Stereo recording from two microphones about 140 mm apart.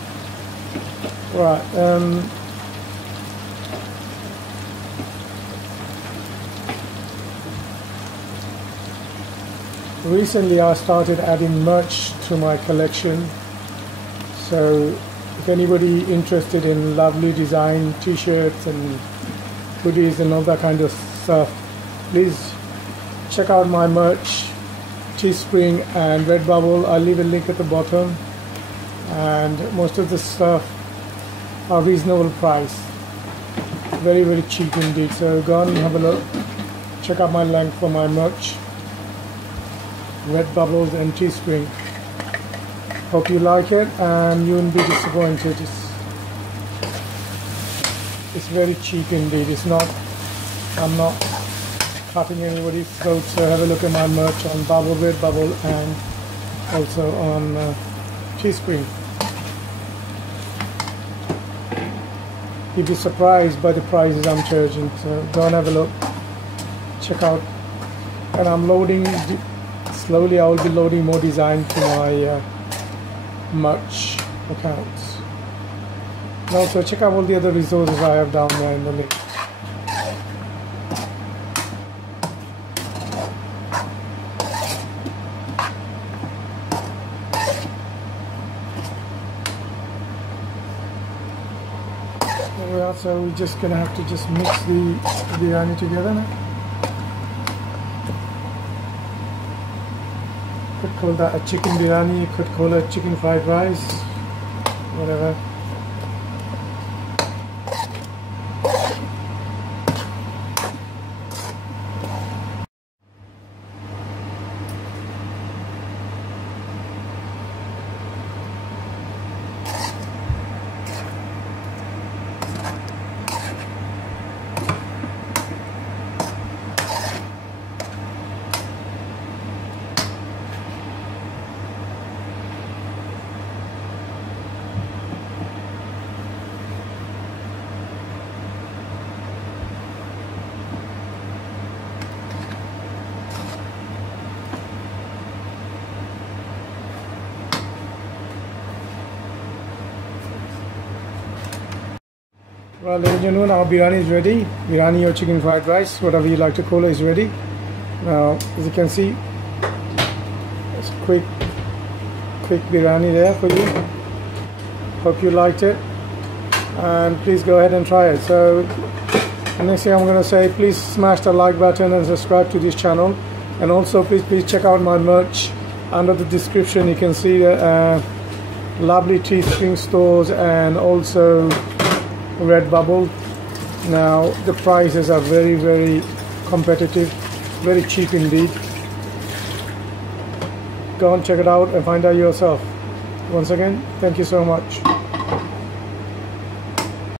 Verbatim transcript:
Right, um, recently I started adding merch to my collection, so if anybody interested in lovely design t-shirts and hoodies and all that kind of stuff, please check out my merch, Teespring and Redbubble. I'll leave a link at the bottom, and most of the stuff are reasonable price, very very cheap indeed, so go on and have a look. Check out my link for my merch, Redbubble and Teespring. Hope you like it and you won't be disappointed. It's, it's very cheap indeed. It's not, I'm not cutting anybody's throat, so have a look at my merch on Bubble, Redbubble, and also on uh, Teespring. You'd be surprised by the prices I'm charging, so go and have a look, check out. And I'm loading, slowly I will be loading more design to my uh, merch accounts. And also check out all the other resources I have down there in the link. So we're just gonna have to just mix the biryani together now. Could call that a chicken biryani, could call it chicken fried rice, whatever. Well, ladies and gentlemen, our biryani is ready. Biryani or chicken fried rice, whatever you like to call it, is ready. Now, as you can see, it's a quick, quick biryani there for you. Hope you liked it, and please go ahead and try it. So, the next thing I'm going to say, please smash the like button and subscribe to this channel, and also please, please check out my merch. Under the description, you can see the uh, lovely Teespring stores and also Redbubble. Now the prices are very very competitive, very cheap indeed. Go and check it out and find out yourself. Once again, thank you so much.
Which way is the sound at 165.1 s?
35° right (ahead or behind).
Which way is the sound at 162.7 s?
45° right (ahead or behind).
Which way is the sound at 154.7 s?
50° right (ahead or behind).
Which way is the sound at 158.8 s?
40° right (ahead or behind).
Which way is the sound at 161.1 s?
40° right (ahead or behind).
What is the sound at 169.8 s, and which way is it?
Speech, 45° right (ahead or behind).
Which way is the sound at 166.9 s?
40° right (ahead or behind).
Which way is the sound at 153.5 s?
75° right (ahead or behind).